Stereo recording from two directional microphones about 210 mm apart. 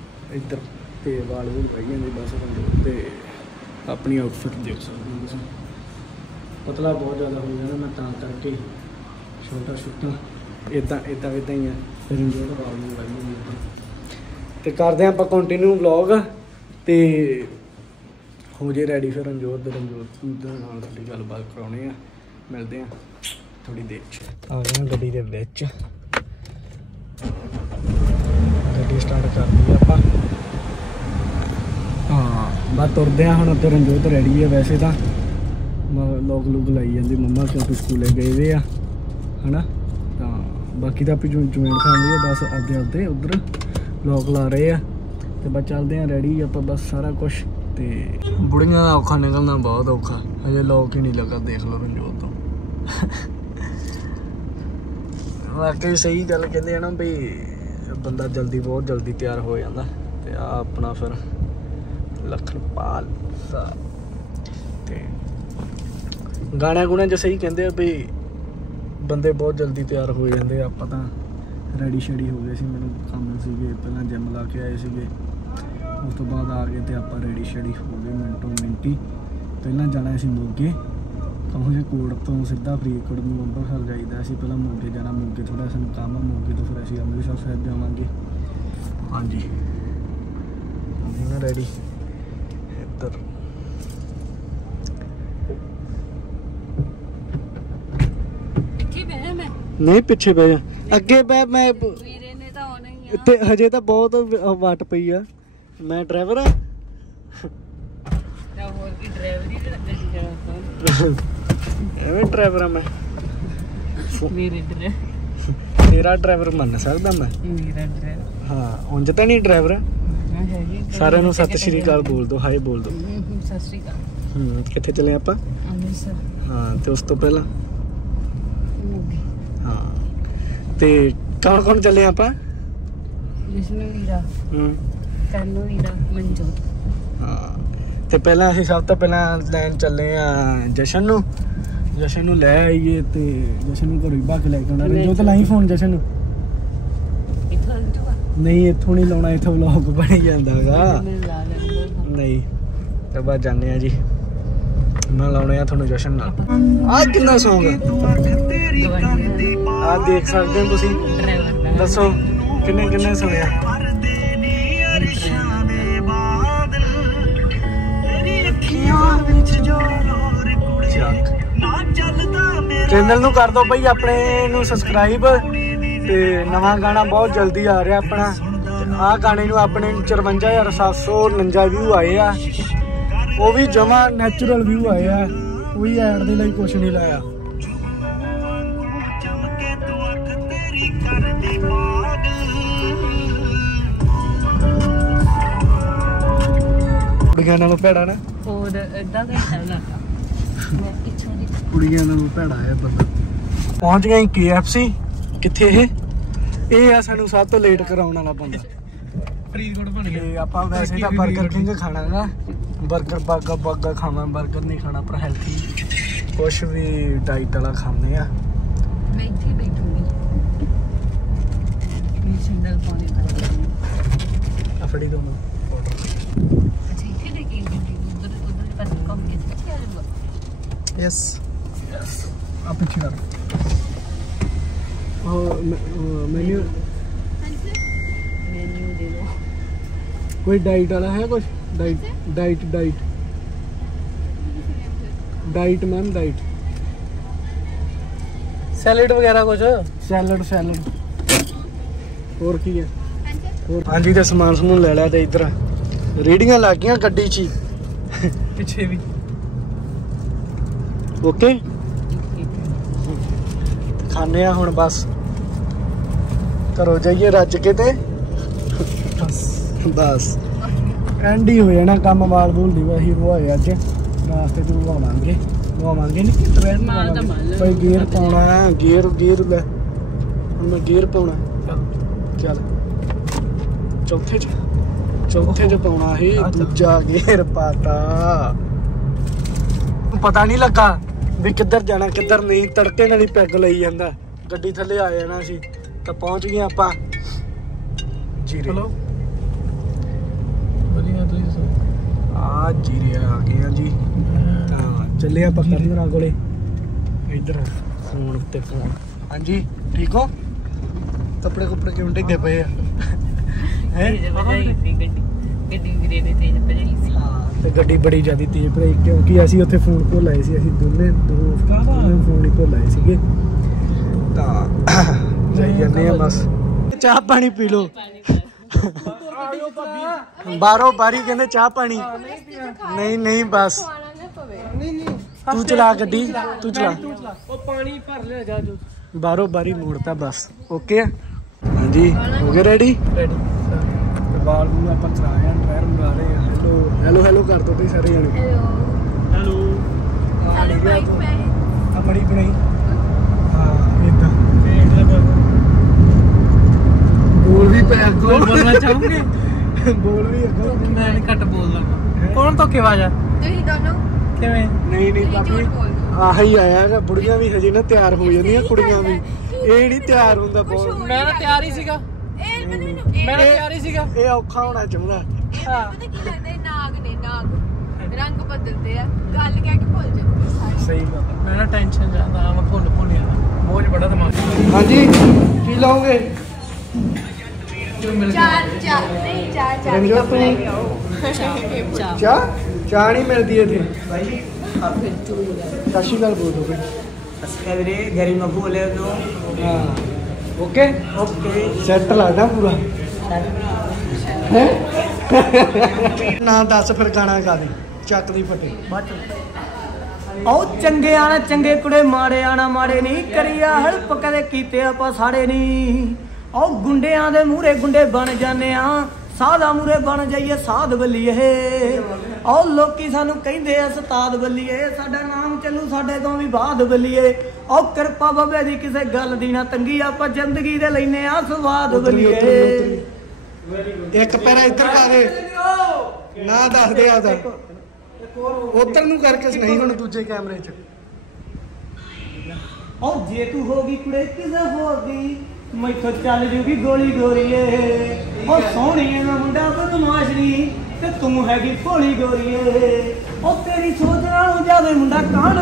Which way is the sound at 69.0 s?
10° right (ahead or behind).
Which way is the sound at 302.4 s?
20° right (ahead or behind).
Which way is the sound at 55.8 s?
20° right (ahead or behind).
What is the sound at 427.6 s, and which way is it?
A man's voice, 15° right (ahead or behind).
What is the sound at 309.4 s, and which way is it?
Speech, 5° left (ahead or behind).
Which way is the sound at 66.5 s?
5° right (ahead or behind).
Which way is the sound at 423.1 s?
40° right (ahead or behind).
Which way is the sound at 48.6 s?
15° left (ahead or behind).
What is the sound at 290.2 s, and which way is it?
Speech, centre (ahead or behind).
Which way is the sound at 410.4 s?
10° right (ahead or behind).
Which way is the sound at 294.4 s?
20° right (ahead or behind).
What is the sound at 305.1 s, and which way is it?
Speech, 5° right (ahead or behind).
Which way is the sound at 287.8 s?
10° right (ahead or behind).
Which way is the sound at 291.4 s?
20° right (ahead or behind).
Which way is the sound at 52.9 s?
20° left (ahead or behind).